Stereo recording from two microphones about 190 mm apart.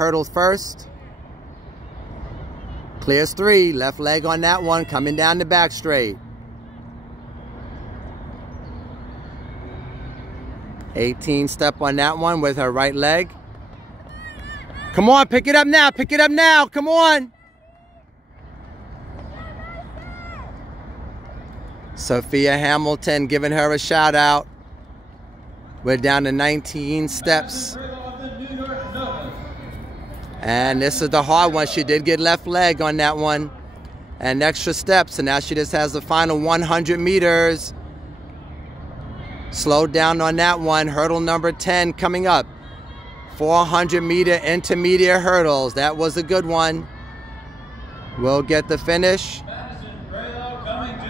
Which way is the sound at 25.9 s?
Centre (ahead or behind).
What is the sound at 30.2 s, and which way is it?
A man's voice, centre (ahead or behind).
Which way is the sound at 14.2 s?
65° left (ahead or behind).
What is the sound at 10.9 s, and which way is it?
Speech, 10° right (ahead or behind).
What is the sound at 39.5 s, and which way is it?
Speech, centre (ahead or behind).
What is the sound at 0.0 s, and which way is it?
Speech, 15° right (ahead or behind).